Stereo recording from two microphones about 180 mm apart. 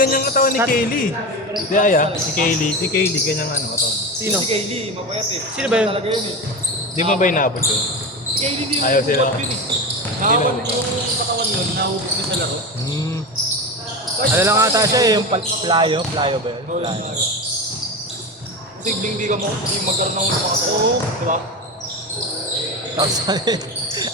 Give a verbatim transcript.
Ganyang katawan ni Kaylee. Di aya, si Kaylee. Si Kaylee, ganyang ano katawan. Sino? Si Kaylee, mapayat eh. Sino ba yun? Di ba ba inabot yun? Si Kaylee din yung ayaw sila. Nakawal yung katawan yun, nahubog niya sa laro. Hmm. Ano lang ata siya eh, yung playo. Playo ba yun? Playo. Kasi hindi ka mo magkaroon ng mga katawan. Oo, di ba? Tapos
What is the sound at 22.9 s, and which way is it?
Basketball bounce, 25° right (ahead or behind).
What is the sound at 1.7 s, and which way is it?
Speech, 45° left (ahead or behind).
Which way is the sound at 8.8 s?
50° left (ahead or behind).